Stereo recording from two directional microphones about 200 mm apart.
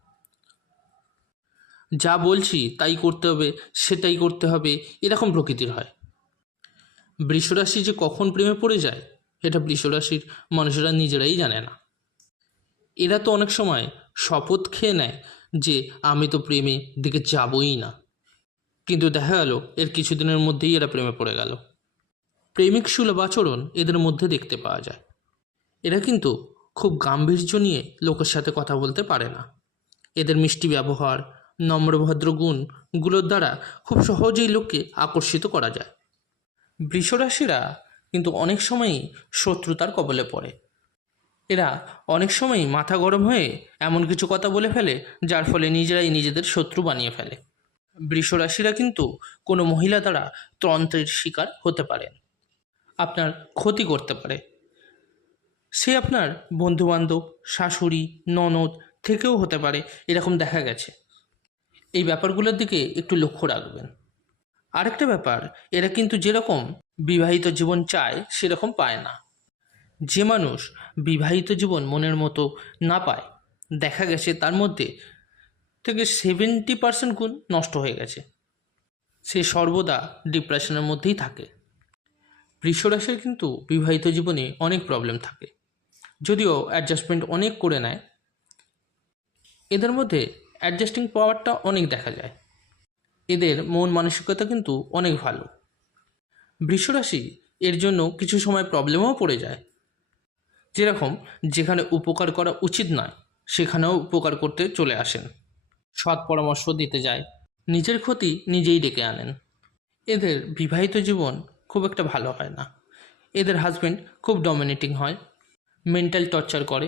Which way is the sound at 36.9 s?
40° left (ahead or behind).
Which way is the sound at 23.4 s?
40° left (ahead or behind).